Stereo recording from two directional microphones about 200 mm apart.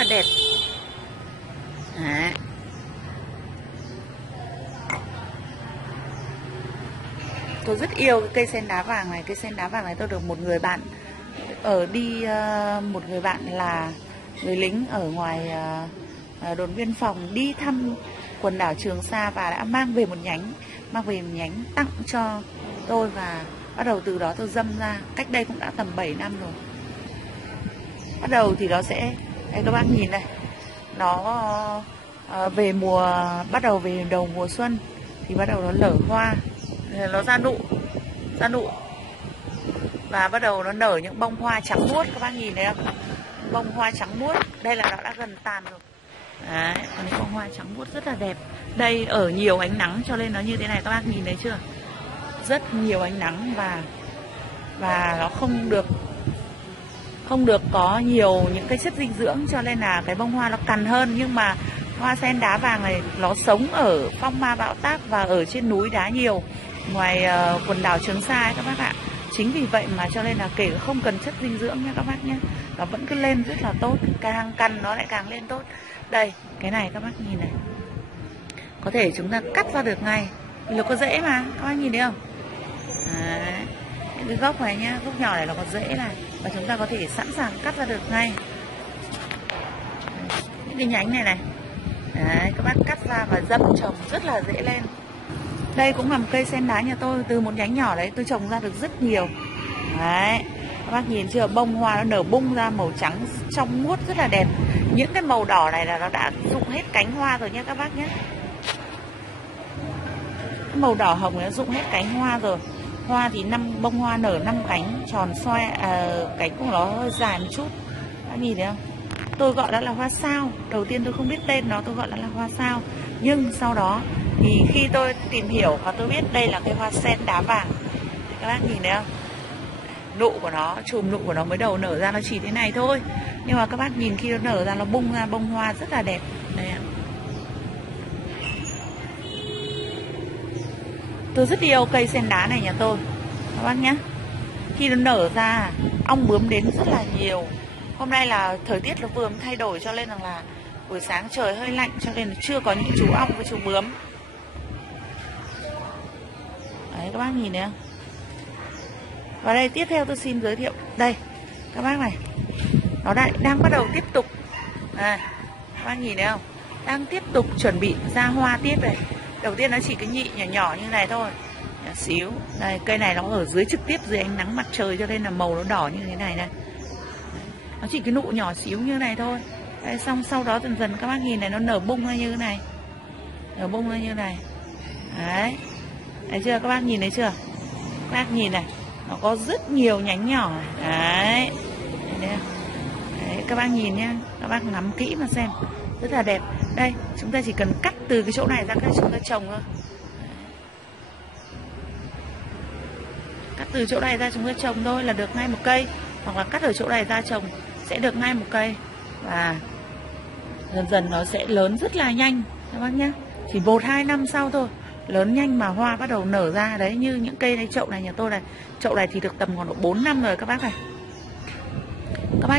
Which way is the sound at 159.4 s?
Centre (ahead or behind).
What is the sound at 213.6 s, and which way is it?
A woman's voice, centre (ahead or behind).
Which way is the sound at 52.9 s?
10° right (ahead or behind).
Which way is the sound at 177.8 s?
10° left (ahead or behind).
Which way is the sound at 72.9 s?
Centre (ahead or behind).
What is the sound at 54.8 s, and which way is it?
A woman's voice, centre (ahead or behind).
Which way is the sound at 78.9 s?
Centre (ahead or behind).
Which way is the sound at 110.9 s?
Centre (ahead or behind).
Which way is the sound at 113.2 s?
Centre (ahead or behind).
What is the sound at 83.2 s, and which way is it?
Speech, centre (ahead or behind).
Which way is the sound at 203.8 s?
Centre (ahead or behind).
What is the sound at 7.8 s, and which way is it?
A woman's voice, centre (ahead or behind).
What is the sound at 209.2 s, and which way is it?
Speech, 15° left (ahead or behind).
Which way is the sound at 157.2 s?
Centre (ahead or behind).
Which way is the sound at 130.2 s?
Centre (ahead or behind).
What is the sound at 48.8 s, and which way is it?
A woman's voice, centre (ahead or behind).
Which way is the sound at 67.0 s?
Centre (ahead or behind).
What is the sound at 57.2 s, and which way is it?
Speech, 20° left (ahead or behind).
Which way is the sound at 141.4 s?
10° left (ahead or behind).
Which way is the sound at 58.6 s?
10° left (ahead or behind).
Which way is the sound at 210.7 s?
25° left (ahead or behind).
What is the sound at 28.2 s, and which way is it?
A woman's voice, centre (ahead or behind).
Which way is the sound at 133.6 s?
Centre (ahead or behind).